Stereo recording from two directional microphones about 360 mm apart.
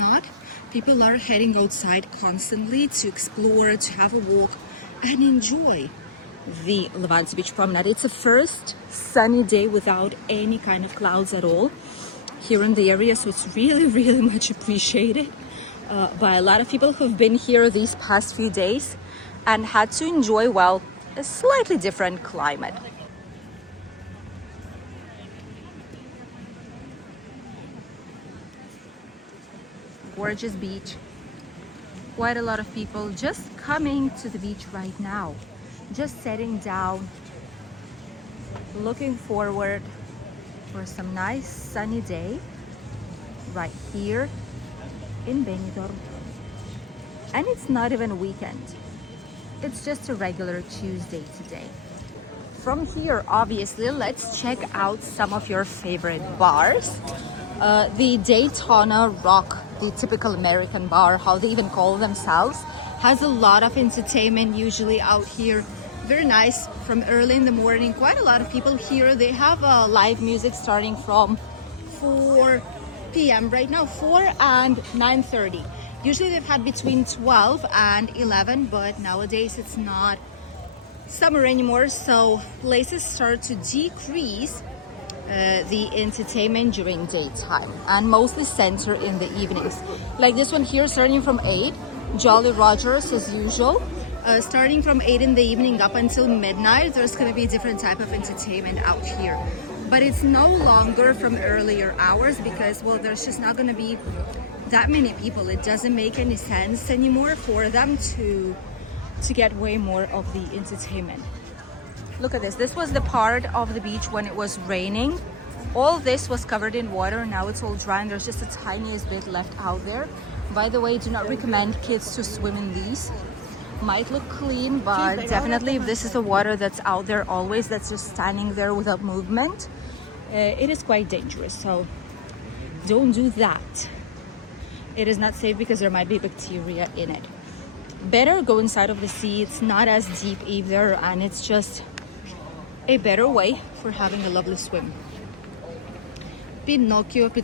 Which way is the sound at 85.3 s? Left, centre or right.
Left.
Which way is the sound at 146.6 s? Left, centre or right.
Left.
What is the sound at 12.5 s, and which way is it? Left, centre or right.
A woman's voice, centre.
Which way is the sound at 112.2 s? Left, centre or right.
Centre.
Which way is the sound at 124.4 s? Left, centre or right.
Centre.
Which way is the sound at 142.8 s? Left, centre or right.
Centre.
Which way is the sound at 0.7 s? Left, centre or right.
Left.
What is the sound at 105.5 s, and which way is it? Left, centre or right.
Speech, left.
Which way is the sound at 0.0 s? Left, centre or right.
Left.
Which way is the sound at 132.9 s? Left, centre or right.
Centre.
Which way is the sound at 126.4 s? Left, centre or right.
Centre.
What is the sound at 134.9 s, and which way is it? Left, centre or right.
A woman's voice, centre.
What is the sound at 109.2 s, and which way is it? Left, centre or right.
Speech, centre.